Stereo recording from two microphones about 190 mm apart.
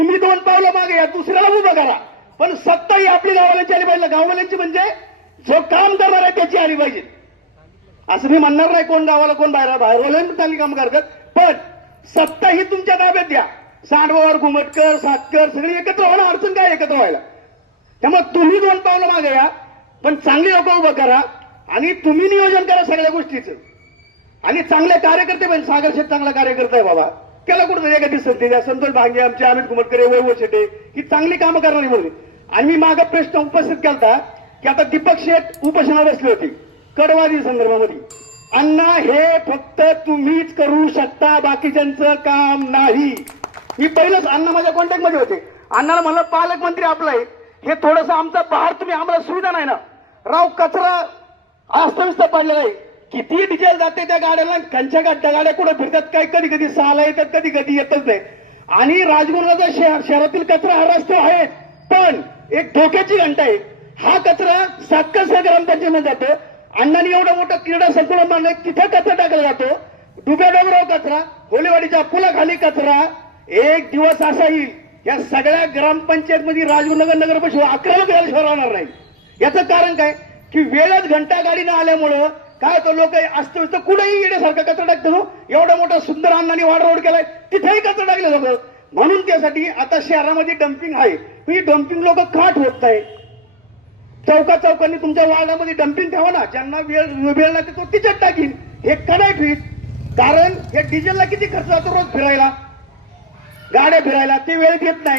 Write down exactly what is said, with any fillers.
तुम्ही दोन पावलं मागे या, दुसऱ्याला उभं करा, पण सत्ता ही आपली गाववाल्यांची आली पाहिजे. गाववाल्यांची म्हणजे जो काम करणार आहे त्याची आली पाहिजे. असं मी म्हणणार नाही कोण गावाला कोण बाहेर बाहेरवाले चांगली काम करतात, पण सत्ता ही तुमच्या ताब्यात द्या. सांडवर घुमटकर सातकर सगळी एकत्र व्हायला अडचण काय एकत्र व्हायला. त्यामुळे तुम्ही दोन पावलं मागे या, पण चांगली लोक उभं करा आणि तुम्ही नियोजन करा सगळ्या गोष्टीचं. आणि चांगले कार्यकर्ते पण सागर शेठ चांगला कार्यकर्ता आहे बाबा, त्याला कुठं एखादी संधी द्या. संतोष भांगे आमचे, अमित घुमटकर, वैभव शेटे ही चांगली कामं करणारी म्हणून. आणि मी मागे प्रश्न उपस्थित केला की आता दीपक शेठ उपोषणाला बसली होती कडवादी संदर्भामध्ये. अण्णा हे फक्त तुम्हीच करू शकता, बाकीच्यांचं काम नाही. मी पहिलंच अण्णा माझ्या कॉन्टॅक्ट मध्ये होते. अण्णाला म्हणलं पालकमंत्री आपलं आहे, हे थोडंसं आमचा बाहेर तुम्ही आम्हाला सुविधा नाही ना राव, कचरा अस्तव्यस्त पडलेला आहे. किती डिझेल जाते त्या गाड्याला, कंच्या गाड्या गाड्या कुठं फिरतात काय, कधी कधी सहाला येतात कधी कधी येतच नाही. आणि राजगुरूचा शहर शहरातील कचरा हा रस्ते आहे, पण एक धोक्याची घंटा आहे. हा कचरा सातकसा ग्रामपंचायतीमध्ये जातो. अण्णांनी एवढं मोठं क्रीडा संकुलन मानलंय, तिथे कचरा टाकला जातो. डुब्या डोंगराव कचरा, होलेवाडीच्या पुलाखाली कचरा. एक दिवस असा येईल या सगळ्या ग्रामपंचायत मध्ये राजगुरुनगर नगर परिषद अकरा लोक याला राहणार नाही. याचं कारण काय की वेळच घंटा गाडी न आल्यामुळं काय तो लोक अस्तव्यस्त कुठेही येण्यासारखा कचरा टाकतो. एवढा मोठा सुंदर अण्णांनी वाड रोड केलाय, तिथेही कचरा टाकलं जातं. म्हणून त्यासाठी आता शहरामध्ये डम्पिंग आहे. ही डम्पिंग लोक का ठेवत नाही. चौका चौकांनी तुमच्या वार्डामध्ये डम्पिंग ठेवा ना, ज्यांना वेळ वेळ लागते तो तिच्यात टाकीन. हे का नाही ठेवीत? कारण हे डिझेलला किती खर्च जातो रोज फिरायला, गाड्या फिरायला, ते वेळ घेत नाही.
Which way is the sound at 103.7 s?
45° right (ahead or behind).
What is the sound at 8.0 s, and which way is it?
A man's voice, 45° right (ahead or behind).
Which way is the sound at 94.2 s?
45° right (ahead or behind).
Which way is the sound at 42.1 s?
45° right (ahead or behind).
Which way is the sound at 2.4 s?
45° right (ahead or behind).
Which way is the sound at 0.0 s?
45° right (ahead or behind).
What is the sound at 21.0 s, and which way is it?
A man's voice, 45° right (ahead or behind).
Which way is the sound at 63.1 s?
45° right (ahead or behind).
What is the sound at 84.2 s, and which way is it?
A man's voice, 40° right (ahead or behind).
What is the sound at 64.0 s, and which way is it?
A man's voice, 45° right (ahead or behind).